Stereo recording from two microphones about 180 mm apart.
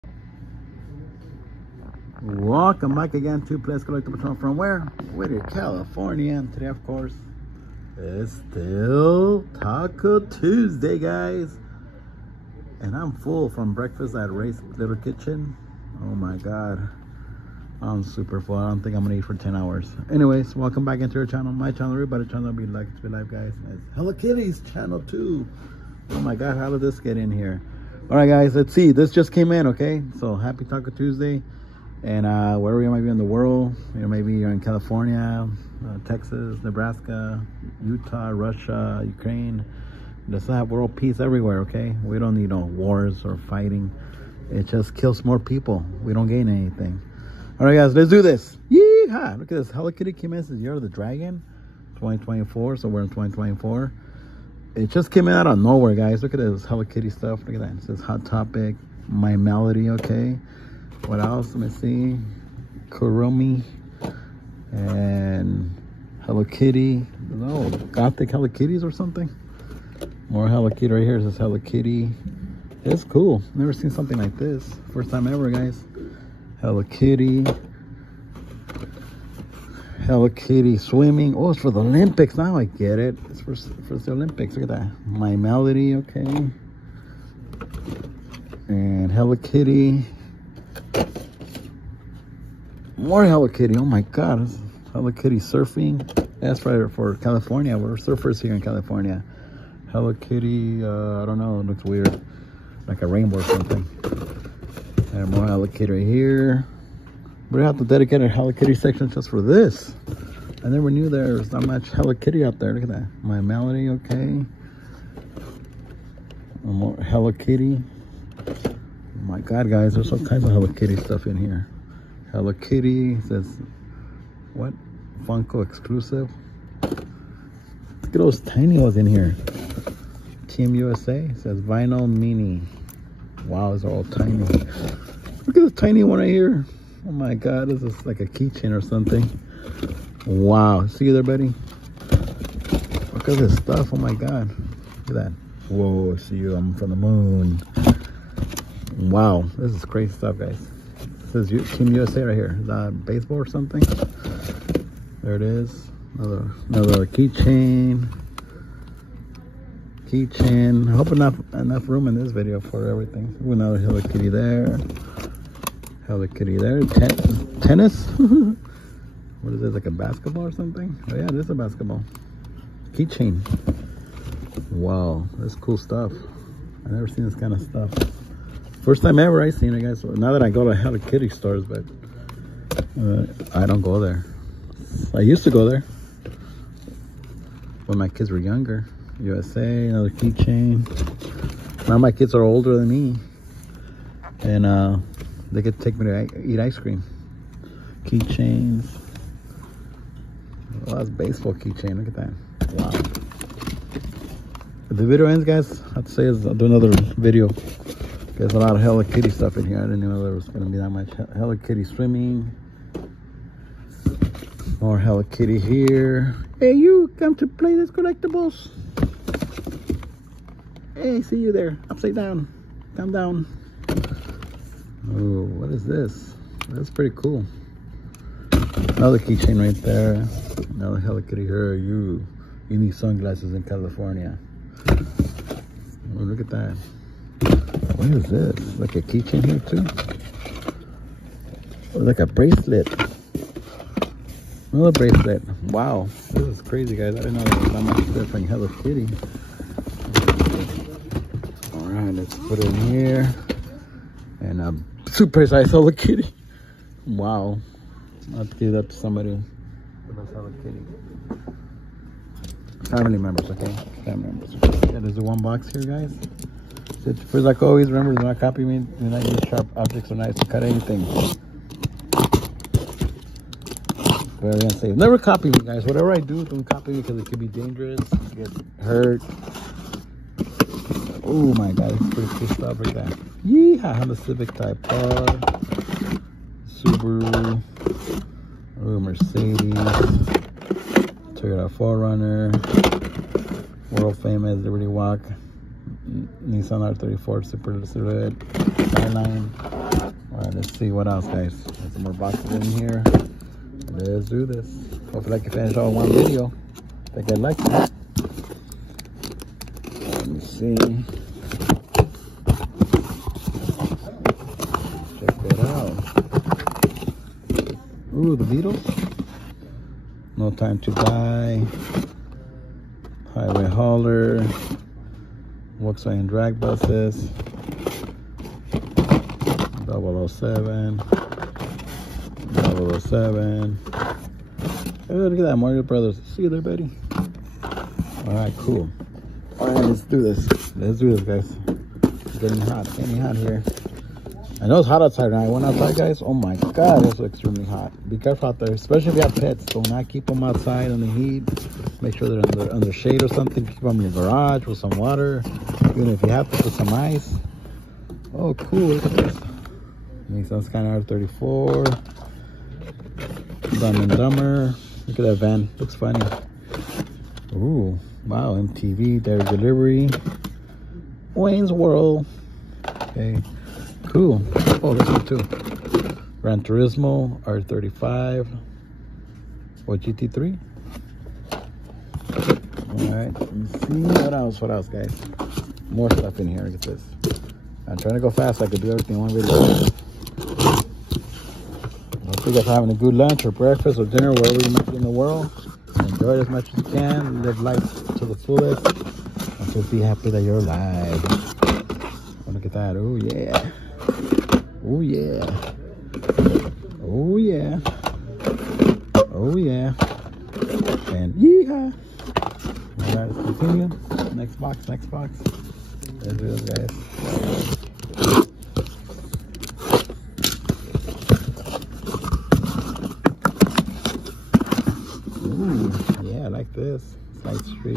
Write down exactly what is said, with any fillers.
Welcome back again to Players Collectibles from where? Whittier, California. And today, of course, is still Taco Tuesday, guys. And I'm full from breakfast at Ray's Little Kitchen. Oh my God. I'm super full. I don't think I'm gonna eat for ten hours. Anyways, welcome back into our channel. My channel, everybody channel. Be like to be live, guys. It's Hello Kitty's channel too. Oh my God, how did this get in here? All right, guys, let's see. This just came in, okay? So happy Taco Tuesday. And uh, wherever you might be in the world, you know, maybe you're in California, uh, Texas, Nebraska, Utah, Russia, Ukraine. Let's have world peace everywhere, okay? We don't need no wars or fighting. It just kills more people. We don't gain anything. All right, guys, let's do this. Yeehaw! Look at this. Hello Kitty came in. Says Year of the Dragon, twenty twenty-four. So we're in twenty twenty-four. It just came in out of nowhere, guys. Look at this Hello Kitty stuff. Look at that. It says Hot Topic, My Melody, okay? What else? Let me see. Kurumi and Hello Kitty. No, Gothic Hello Kitties or something. More Hello Kitty right here. It says Hello Kitty. It's cool. Never seen something like this. First time ever, guys. Hello Kitty. Hello Kitty swimming. Oh, it's for the Olympics. Now I get it. It's for, for the Olympics. Look at that. My Melody, okay. And Hello Kitty. More Hello Kitty. Oh my God. Hello Kitty surfing. That's right, for California. We're surfers here in California. Hello Kitty. Uh, I don't know. It looks weird. Like a rainbow or something. And more Hello Kitty right here. We have to dedicate a Hello Kitty section just for this. I never knew there was that much Hello Kitty out there. Look at that. My Melody, okay. More Hello Kitty. Oh my God, guys, there's all kinds of Hello Kitty stuff in here. Hello Kitty says, what? Funko exclusive. Look at those tiny ones in here. Team U S A says Vinyl Mini. Wow, those are all tiny. Look at this tiny one right here. Oh my God, this is like a keychain or something. Wow, see you there, buddy? Look at this stuff. Oh my God, look at that. Whoa, see you, I'm from the moon. Wow, this is crazy stuff, guys. This is Team U S A right here. Is that baseball or something? There it is. Another another keychain. Keychain. I hope enough enough room in this video for everything. Ooh, another Hello Kitty there. Hello Kitty there. Ten tennis. What is this? Like a basketball or something? Oh yeah, it is a basketball. Keychain. Wow, that's cool stuff. I've never seen this kind of stuff. First time ever I seen it, guys. Now that I go to Hello Kitty stores, but uh, I don't go there. I used to go there when my kids were younger. U S A, another keychain. Now my kids are older than me, and uh, they could take me to eat ice cream. Keychains. Well, that's a baseball keychain. Look at that. Wow. If the video ends, guys, I'd say I'll do another video. There's a lot of Hello Kitty stuff in here. I didn't know there was going to be that much. Hello Kitty swimming. More Hello Kitty here. Hey, you come to Play This Collectibles. Hey, see you there. Upside down. Down, down. Oh, what is this? That's pretty cool. Another keychain right there. Another Hello Kitty here. You, you need sunglasses in California. Oh, look at that. What is this? Like a keychain here too? Oh, like a bracelet. Another bracelet. Wow, this is crazy, guys. I didn't know there was that much different Hello Kitty. All right, let's put it in here. And a super size Hello Kitty. Wow. I'll give that to somebody who loves Hello Kitty. Family members, okay? Family members. Yeah, there's the one box here, guys. So first, like always, remember, do not copy me. Do not use sharp objects or knives to cut anything. Very unsafe. Never copy me, guys. Whatever I do, don't copy me because it could be dangerous. You get hurt. Oh my God, it's pretty cool stuff like that. Yeehaw, Honda Civic Type R, Subaru, oh, Mercedes, Toyota four runner, world famous Liberty Walk, Nissan R thirty-four Super Silhouette, Skyline. All right, let's see what else, guys. There's some more boxes in here. Let's do this. Hopefully I can finish all one video. I think I like it. Let me see. Check it out. Ooh, the Beatles. No Time to Die. Highway Hauler. Volkswagen Drag Buses. double oh seven. double oh seven. Hey, look at that, Mario Brothers. See you there, buddy. All right, cool. All right, let's do this. Let's do this, guys. It's getting hot. It's getting hot here. I know it's hot outside now. I went outside, guys. Oh my God, it's extremely hot. Be careful out there, especially if you have pets. Do not keep them outside in the heat. Make sure they're under, under shade or something. Keep them in your garage with some water. Even if you have to, put some ice. Oh, cool. Look at this. Nissan Skyline R thirty-four. Dumb and Dumber. Look at that van. Looks funny. Ooh, wow. M T V, Dairy Delivery, Wayne's World. Okay, cool. Oh, this one too. Gran Turismo, R thirty-five. What, G T three? All right, let me see. What else? What else, guys? More stuff in here. Look at this. I'm trying to go fast. I could do everything in one video. I think of having a good lunch or breakfast or dinner wherever you might be in the world. Enjoy it as much as you can. Live life to the fullest. And just be happy that you're alive. Oh, look at that. Oh, yeah. Oh, yeah. Oh, yeah. Oh, yeah. And yeehaw. All right, let's continue. Next box, next box. Let's do this, guys. Ooh, yeah, I like this. Light Street.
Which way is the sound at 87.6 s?
Centre (ahead or behind).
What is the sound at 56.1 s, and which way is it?
Speech, centre (ahead or behind).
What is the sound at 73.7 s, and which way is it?
Speech, centre (ahead or behind).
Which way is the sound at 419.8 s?
Centre (ahead or behind).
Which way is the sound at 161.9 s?
15° left (ahead or behind).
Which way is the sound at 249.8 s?
Centre (ahead or behind).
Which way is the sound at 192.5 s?
Centre (ahead or behind).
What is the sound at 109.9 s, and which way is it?
Vehicle, centre (ahead or behind).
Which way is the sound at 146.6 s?
20° right (ahead or behind).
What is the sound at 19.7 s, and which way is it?
A man's voice, centre (ahead or behind).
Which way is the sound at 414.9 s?
15° left (ahead or behind).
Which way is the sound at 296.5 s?
15° left (ahead or behind).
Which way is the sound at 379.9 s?
5° left (ahead or behind).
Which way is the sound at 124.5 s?
20° right (ahead or behind).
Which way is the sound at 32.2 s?
15° left (ahead or behind).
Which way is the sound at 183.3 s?
Centre (ahead or behind).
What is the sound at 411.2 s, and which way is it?
Music, 10° left (ahead or behind).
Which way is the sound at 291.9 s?
15° left (ahead or behind).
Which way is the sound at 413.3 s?
15° left (ahead or behind).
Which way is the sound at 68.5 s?
60° left (ahead or behind).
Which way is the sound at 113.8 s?
5° left (ahead or behind).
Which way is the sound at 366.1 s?
Centre (ahead or behind).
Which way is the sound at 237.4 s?
Centre (ahead or behind).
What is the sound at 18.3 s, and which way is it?
A man's voice, centre (ahead or behind).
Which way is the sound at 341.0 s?
10° left (ahead or behind).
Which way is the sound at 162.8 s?
20° right (ahead or behind).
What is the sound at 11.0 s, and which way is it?
A man's voice, centre (ahead or behind).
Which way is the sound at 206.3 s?
35° left (ahead or behind).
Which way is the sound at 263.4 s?
Centre (ahead or behind).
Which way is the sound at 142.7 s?
Centre (ahead or behind).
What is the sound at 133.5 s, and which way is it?
Speech, centre (ahead or behind).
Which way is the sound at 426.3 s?
10° left (ahead or behind).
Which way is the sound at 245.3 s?
15° left (ahead or behind).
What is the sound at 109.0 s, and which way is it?
Speech, 60° left (ahead or behind).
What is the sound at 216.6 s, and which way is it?
Speech, 55° left (ahead or behind).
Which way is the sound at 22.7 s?
25° right (ahead or behind).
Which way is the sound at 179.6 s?
Centre (ahead or behind).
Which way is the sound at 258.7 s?
50° left (ahead or behind).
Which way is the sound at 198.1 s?
5° left (ahead or behind).